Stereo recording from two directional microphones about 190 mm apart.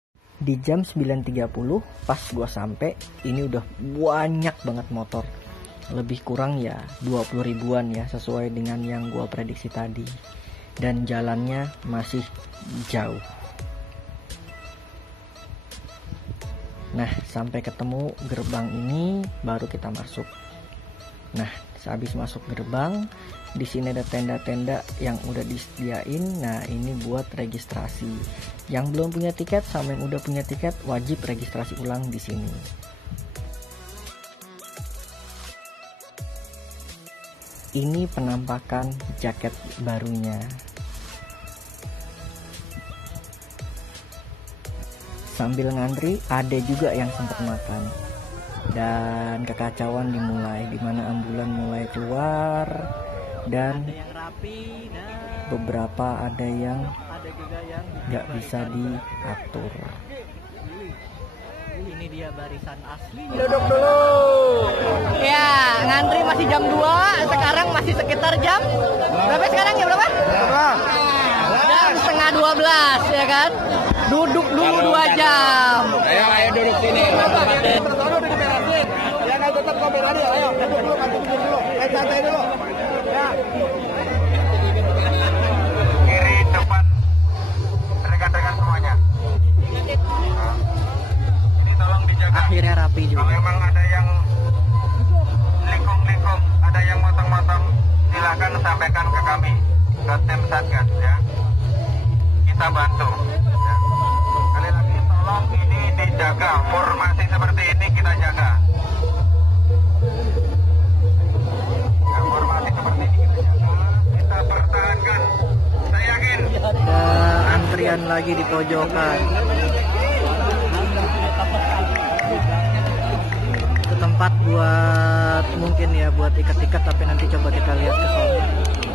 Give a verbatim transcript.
Di jam sembilan tiga puluh pas gua sampai, ini udah banyak banget motor. Lebih kurang ya dua puluh ribuan ya, sesuai dengan yang gua prediksi tadi. Dan jalannya masih jauh. Nah, sampai ketemu gerbang ini baru kita masuk. Nah, habis masuk gerbang, di sini ada tenda-tenda yang udah disediain. Nah, ini buat registrasi. Yang belum punya tiket sama yang udah punya tiket wajib registrasi ulang di sini. Ini penampakan jaket barunya. Sambil ngantri, ada juga yang sempat makan. Dan kekacauan dimulai, dimana ambulan mulai keluar dan beberapa ada yang nggak bisa diatur. Ini dia barisan asli. Duduk dulu. Ya, ngantri masih jam dua, sekarang masih sekitar jam berapa sekarang ya berapa? Jam setengah dua belas ya kan? Duduk dulu dua jam. Ayo, ayo duduk sini. Ya, kan tetap ngobrol aja. Ayo, duduk dulu, duduk dulu. Ayo santai dulu. Ya. Kiri depan. Rekan-rekan semuanya. Ini tolong dijaga. Akhirnya rapi juga. Kalau memang ada yang lingkung-lingkung, ada yang motong-motong, silakan sampaikan ke kami, ke tim Satgas ya. Kita bantu. Ya. Sekali lagi tolong ini dijaga, formasi seperti ini kita jaga. Ya, formasi seperti ini kita jaga, kita pertahankan. Saya yakin. Ada antrian lagi di pojokan. Itu tempat buat mungkin ya buat ikat-ikat, tapi nanti coba kita lihat ke sana.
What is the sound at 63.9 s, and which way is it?
Speech, 25° left (ahead or behind).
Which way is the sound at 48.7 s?
10° left (ahead or behind).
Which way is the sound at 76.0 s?
45° left (ahead or behind).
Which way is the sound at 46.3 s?
15° left (ahead or behind).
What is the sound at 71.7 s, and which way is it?
Speech, centre (ahead or behind).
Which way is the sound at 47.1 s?
Centre (ahead or behind).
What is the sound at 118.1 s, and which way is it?
A man's voice, centre (ahead or behind).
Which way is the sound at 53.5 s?
10° left (ahead or behind).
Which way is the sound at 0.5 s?
10° left (ahead or behind).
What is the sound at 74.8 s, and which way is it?
Speech, centre (ahead or behind).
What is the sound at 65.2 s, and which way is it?
Music, centre (ahead or behind).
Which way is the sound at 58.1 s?
Centre (ahead or behind).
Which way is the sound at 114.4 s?
65° right (ahead or behind).